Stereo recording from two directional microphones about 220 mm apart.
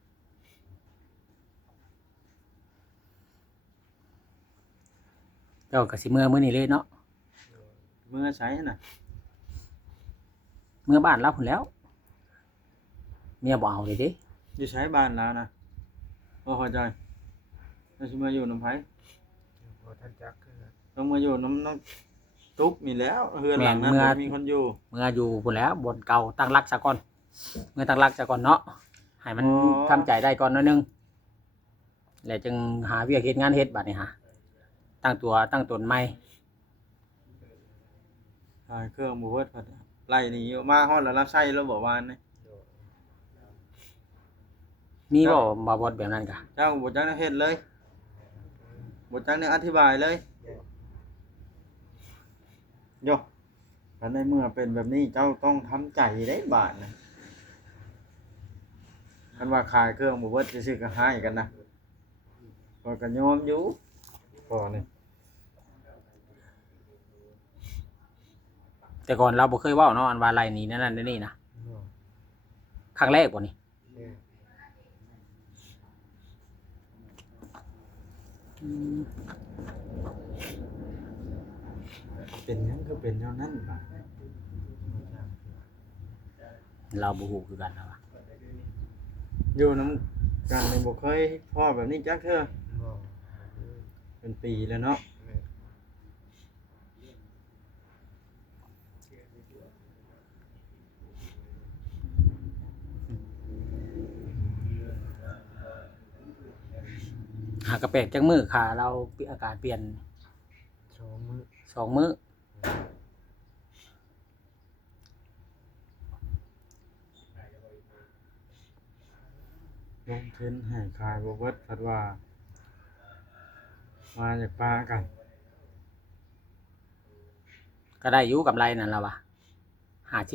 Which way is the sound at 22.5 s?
50° right (ahead or behind).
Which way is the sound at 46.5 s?
50° right (ahead or behind).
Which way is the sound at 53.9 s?
50° right (ahead or behind).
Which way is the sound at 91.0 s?
50° right (ahead or behind).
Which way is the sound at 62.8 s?
50° right (ahead or behind).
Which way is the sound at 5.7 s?
10° right (ahead or behind).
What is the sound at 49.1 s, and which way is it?
Speech, 50° right (ahead or behind).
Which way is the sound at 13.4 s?
15° right (ahead or behind).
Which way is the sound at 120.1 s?
50° right (ahead or behind).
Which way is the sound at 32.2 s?
5° right (ahead or behind).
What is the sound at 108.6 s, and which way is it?
Speech, 15° right (ahead or behind).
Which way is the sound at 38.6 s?
50° right (ahead or behind).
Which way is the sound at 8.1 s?
50° right (ahead or behind).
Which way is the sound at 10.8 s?
10° right (ahead or behind).